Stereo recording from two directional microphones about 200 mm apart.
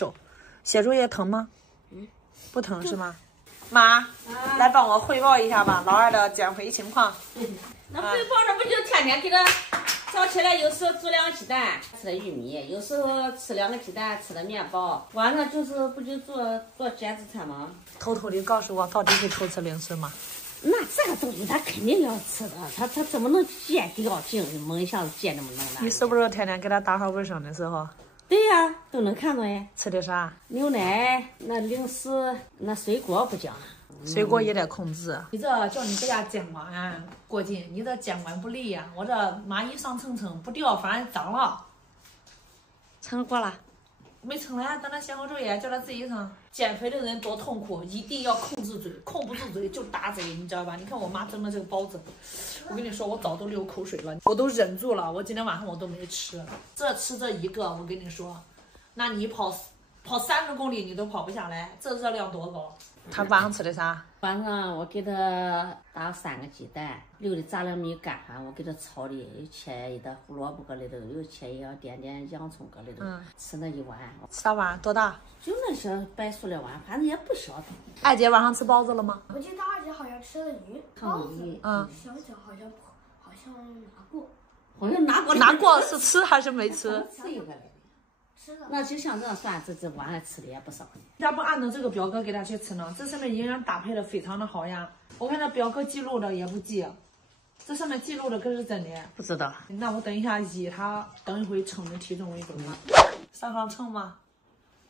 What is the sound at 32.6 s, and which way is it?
A woman's voice, 5° left (ahead or behind).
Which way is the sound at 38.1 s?
5° left (ahead or behind).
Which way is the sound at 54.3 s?
15° left (ahead or behind).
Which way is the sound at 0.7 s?
10° left (ahead or behind).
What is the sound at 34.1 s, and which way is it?
A woman's voice, 15° left (ahead or behind).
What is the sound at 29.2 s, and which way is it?
A woman's voice, 5° left (ahead or behind).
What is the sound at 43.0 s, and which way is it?
A woman's voice, 5° left (ahead or behind).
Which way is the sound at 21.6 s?
5° left (ahead or behind).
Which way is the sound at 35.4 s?
5° left (ahead or behind).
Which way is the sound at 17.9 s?
15° left (ahead or behind).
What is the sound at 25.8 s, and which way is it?
A woman's voice, 10° left (ahead or behind).